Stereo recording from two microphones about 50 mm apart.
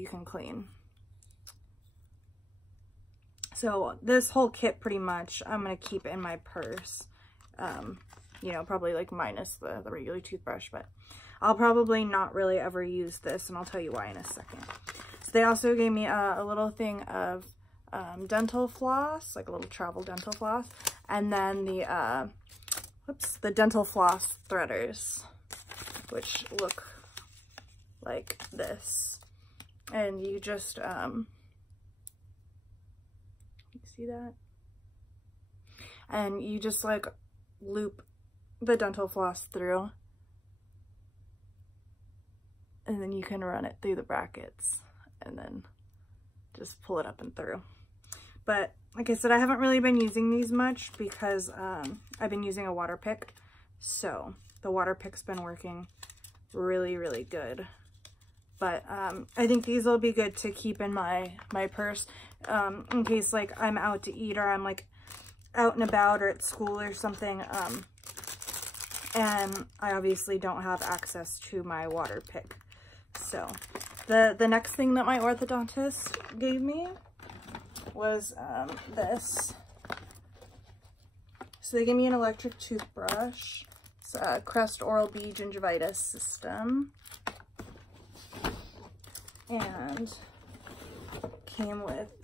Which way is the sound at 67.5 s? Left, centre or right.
Left.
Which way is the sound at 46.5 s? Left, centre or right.
Left.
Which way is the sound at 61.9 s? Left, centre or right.
Left.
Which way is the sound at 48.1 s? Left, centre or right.
Left.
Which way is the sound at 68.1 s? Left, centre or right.
Left.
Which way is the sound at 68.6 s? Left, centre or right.
Left.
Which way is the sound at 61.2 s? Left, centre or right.
Centre.